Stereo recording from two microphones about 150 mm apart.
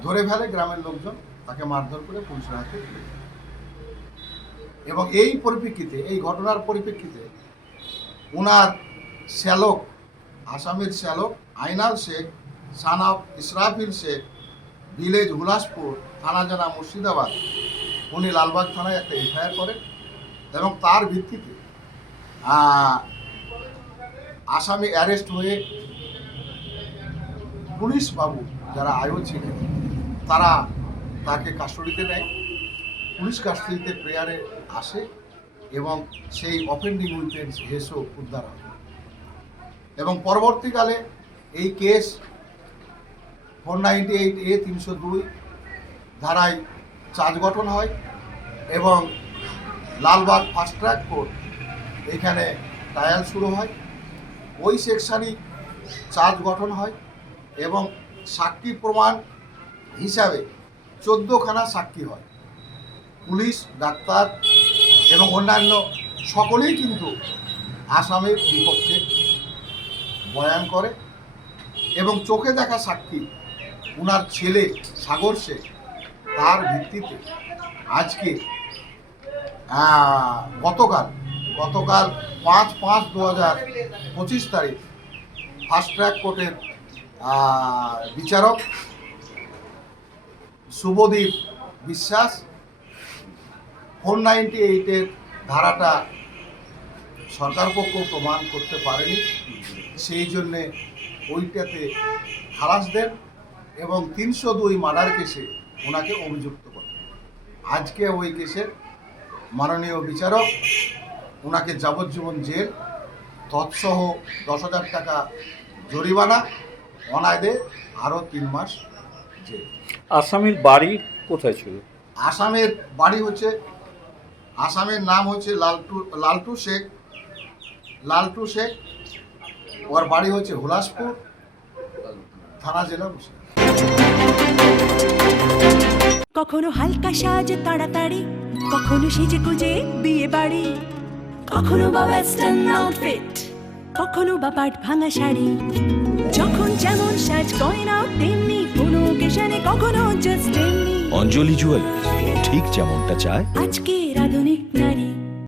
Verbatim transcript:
ধরে ফেলে গ্রামের লোকজন, তাকে মারধর করে পুলিশের হাতে তুলে দেয়। এবং এই পরিপ্রেক্ষিতে, এই ঘটনার পরিপ্রেক্ষিতে ওনার শ্যালক, আসামির শ্যালক আইনাল শেখ সানাফ ইসরাফিল শেখ, ভিলেজ হুলাসপুর, থানা জানা মুর্শিদাবাদ, উনি লালবাগ থানায় একটা এফআইআর করেন এবং তার ভিত্তিতে আসামি অ্যারেস্ট হয়ে পুলিশ বাবু যারা আয়ো ছিলেন তারা তাকে কাস্টডিতে নেয়। পুলিশ কাস্টডিতে প্রেয়ারে আসে এবং সেই অফেন্ডিং উইটেন্স হেসো উদ্ধার হয়। এবং পরবর্তীকালে এই কেস ফোর নাইনটি এইট এ তিনশো দুই ধারায় চার্জ গঠন হয় এবং লালবাগ ফাস্ট ট্র্যাক কোর্ট এখানে ট্রায়াল শুরু হয়। ওই সেকশানই চার্জ গঠন হয় এবং সাক্ষী প্রমাণ হিসাবে চোদ্দোখানা সাক্ষী হয়। পুলিশ, ডাক্তার এবং অন্যান্য সকলেই কিন্তু আসামির বিপক্ষে বয়ান করে এবং চোখে দেখা সাক্ষী ওনার ছেলে সাগর শেখ, তার ভিত্তিতে আজকে গতকাল গতকাল পাঁচ পাঁচ দু হাজার পঁচিশ তারিখ ফাস্ট ট্র্যাক কোর্টের বিচারক শুভদীপ বিশ্বাস ফোর নাইনটি এইটের ধারাটা সরকার পক্ষ প্রমাণ করতে পারেনি, সেই জন্যে ওইটাতে খালাস দেন এবং তিনশো দুই মার্ডার কেসে ওনাকে অভিযুক্ত করেন। আজকে ওই কেসের মাননীয় বিচারক ওনাকে যাবজ্জীবন জেল তৎসহ দশ হাজার টাকা জরিমানা, অনায়দে আরও তিন মাস জেল। আসামির বাড়ি কোথায় ছিল? আসামের বাড়ি হচ্ছে, আসামের নাম হচ্ছে লালটু লালটু শেখ লালটু শেখ ওর বাড়ি হচ্ছে হুলাসপুর, থানা জেলা মুর্শিদাবাদ। কখনো হালকা সাজ তাড়াতাড়ি, কখনো সেজে গুজে বিয়ে বাড়ি, কখনো বা ওয়েস্টার্ন আউটফিট, কখনো বা পাট ভাঙা শাড়ি। যখন যেমন সাজ গয়না তেমনি, কোনো অকেশনে কখনো জাস্ট তেমনি। অঞ্জলি জুয়েলার্স, ঠিক যেমনটা চায় আজকের আধুনিক নারী।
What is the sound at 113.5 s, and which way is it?
Speech, 20° left (ahead or behind).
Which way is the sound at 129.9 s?
20° left (ahead or behind).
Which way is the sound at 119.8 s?
30° left (ahead or behind).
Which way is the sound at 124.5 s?
20° left (ahead or behind).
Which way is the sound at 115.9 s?
25° left (ahead or behind).